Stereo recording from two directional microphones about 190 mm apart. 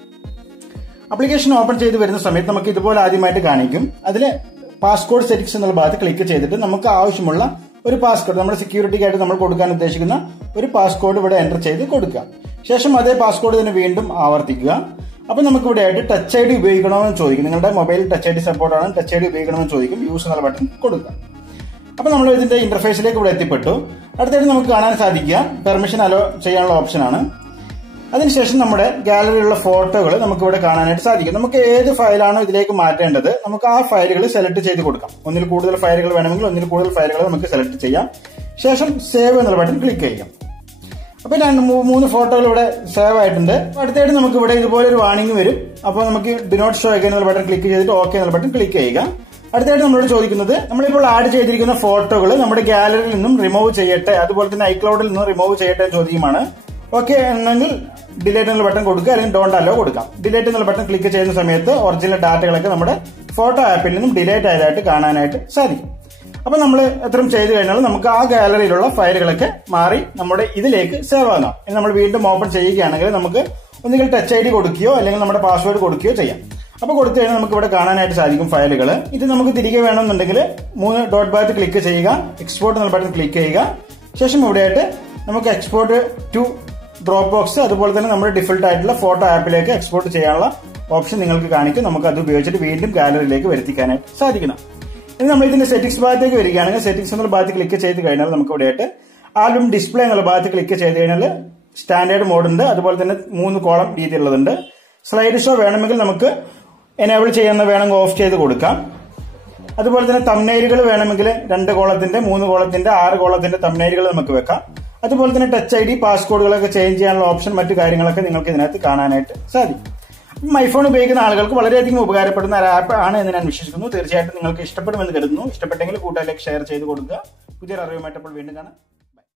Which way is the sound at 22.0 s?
25° right (ahead or behind).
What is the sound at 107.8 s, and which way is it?
Speech, 10° right (ahead or behind).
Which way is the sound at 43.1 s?
25° right (ahead or behind).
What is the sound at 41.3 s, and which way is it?
Speech, 20° right (ahead or behind).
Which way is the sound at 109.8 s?
15° right (ahead or behind).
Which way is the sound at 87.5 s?
20° right (ahead or behind).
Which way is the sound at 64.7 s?
15° right (ahead or behind).